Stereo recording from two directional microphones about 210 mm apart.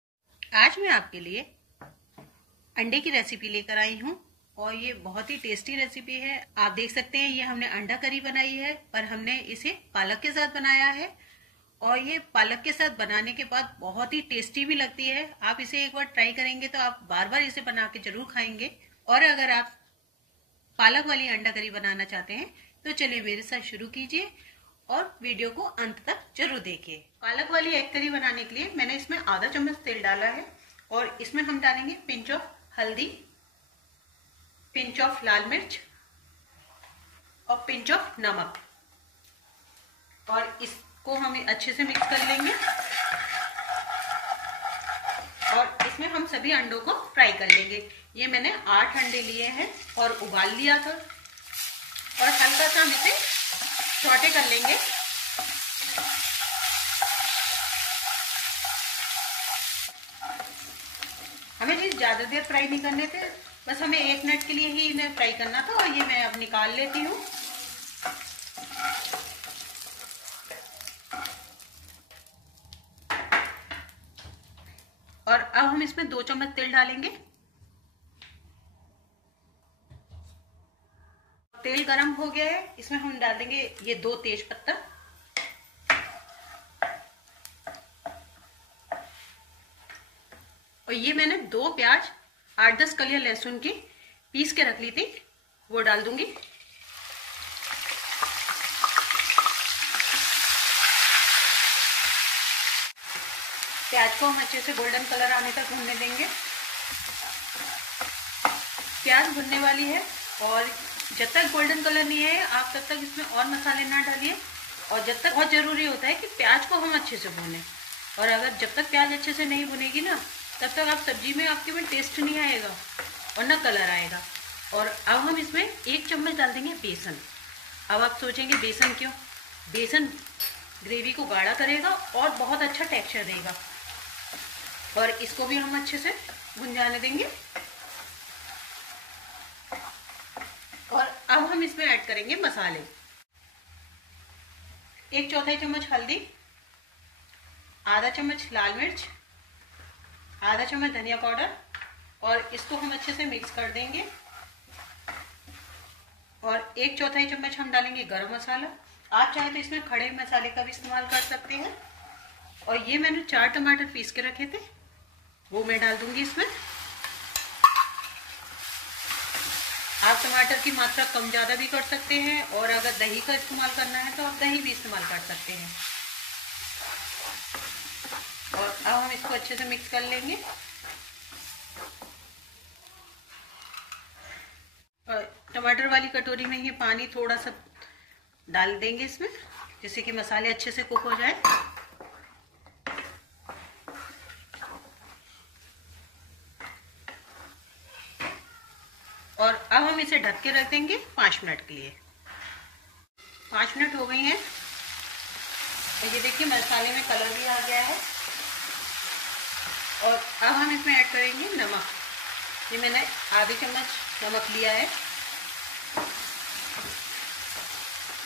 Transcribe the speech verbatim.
आज मैं आपके लिए अंडे की रेसिपी लेकर आई हूँ और ये बहुत ही टेस्टी रेसिपी है। आप देख सकते हैं ये हमने अंडा करी बनाई है, पर हमने इसे पालक के साथ बनाया है और ये पालक के साथ बनाने के बाद बहुत ही टेस्टी भी लगती है। आप इसे एक बार ट्राई करेंगे तो आप बार बार इसे बना के जरूर खाएंगे। और अगर आप पालक वाली अंडा करी बनाना चाहते हैं तो चलिए मेरे साथ शुरू कीजिए और वीडियो को अंत तक जरूर देखिए। पालक वाली एग करी बनाने के लिए मैंने इसमें आधा चम्मच तेल डाला है और इसमें हम डालेंगे पिंच ऑफ हल्दी, पिंच ऑफ लाल मिर्च और पिंच ऑफ नमक और इसको हम अच्छे से मिक्स कर लेंगे और इसमें हम सभी अंडों को फ्राई कर लेंगे। ये मैंने आठ अंडे लिए हैं और उबाल लिया था और हल्का सा हम इसे सौटे कर लेंगे। हमें ये ज्यादा देर फ्राई नहीं करने थे, बस हमें एक मिनट के लिए ही इन्हें फ्राई करना था और ये मैं अब निकाल लेती हूँ। और अब हम इसमें दो चम्मच तेल डालेंगे। तेल गरम हो गया है, इसमें हम डाल देंगे ये दो तेज पत्ता और ये मैंने दो प्याज, आठ दस कलियां लहसुन की पीस के रख ली थी, वो डाल दूंगी। प्याज को हम अच्छे से गोल्डन कलर आने तक भुनने देंगे। प्याज भुनने वाली है और जब तक गोल्डन कलर नहीं है आप तब तक इसमें और मसाले ना डालिए और जब तक बहुत जरूरी होता है कि प्याज को हम अच्छे से भुनें। और अगर जब तक प्याज अच्छे से नहीं भुनेगी ना तब तक आप सब्जी में आपके में टेस्ट नहीं आएगा और ना कलर आएगा। और अब हम इसमें एक चम्मच डाल देंगे बेसन। अब आप सोचेंगे बेसन क्यों? बेसन ग्रेवी को गाढ़ा करेगा और बहुत अच्छा टेक्सचर देगा। और इसको भी हम अच्छे से भुन जाने देंगे। और अब हम इसमें ऐड करेंगे मसाले। एक चौथाई चम्मच हल्दी, आधा चम्मच लाल मिर्च, आधा चम्मच धनिया पाउडर और इसको हम अच्छे से मिक्स कर देंगे। और एक चौथाई चम्मच हम डालेंगे गरम मसाला। आप चाहे तो इसमें खड़े मसाले का भी इस्तेमाल कर सकते हैं। और ये मैंने चार टमाटर पीस के रखे थे, वो मैं डाल दूंगी इसमें। आप टमाटर की मात्रा कम ज़्यादा भी कर सकते हैं और अगर दही का इस्तेमाल करना है तो आप दही भी इस्तेमाल कर सकते हैं। और अब हम इसको अच्छे से मिक्स कर लेंगे। और टमाटर वाली कटोरी में ही पानी थोड़ा सा डाल देंगे इसमें, जिससे कि मसाले अच्छे से कुक हो जाए। और अब हम इसे ढक के रख देंगे पाँच मिनट के लिए। पाँच मिनट हो गए हैं और ये देखिए मसाले में कलर भी आ गया है। और अब हम इसमें ऐड करेंगे नमक। ये मैंने आधी चम्मच नमक लिया है।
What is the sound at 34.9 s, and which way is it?
A woman's voice, 55° left (ahead or behind).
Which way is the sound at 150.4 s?
55° left (ahead or behind).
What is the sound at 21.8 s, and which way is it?
A woman's voice, 45° right (ahead or behind).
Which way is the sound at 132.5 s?
55° left (ahead or behind).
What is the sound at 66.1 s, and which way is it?
Dishes, 55° left (ahead or behind).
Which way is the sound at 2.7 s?
45° right (ahead or behind).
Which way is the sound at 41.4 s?
55° left (ahead or behind).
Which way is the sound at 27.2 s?
55° left (ahead or behind).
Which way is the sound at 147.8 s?
55° left (ahead or behind).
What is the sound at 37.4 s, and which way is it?
A woman's voice, 50° left (ahead or behind).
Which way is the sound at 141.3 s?
50° left (ahead or behind).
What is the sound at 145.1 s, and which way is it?
A woman's voice, 50° left (ahead or behind).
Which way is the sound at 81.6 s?
50° left (ahead or behind).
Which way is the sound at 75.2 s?
55° left (ahead or behind).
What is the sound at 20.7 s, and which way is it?
A woman's voice, 45° right (ahead or behind).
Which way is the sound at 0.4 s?
45° right (ahead or behind).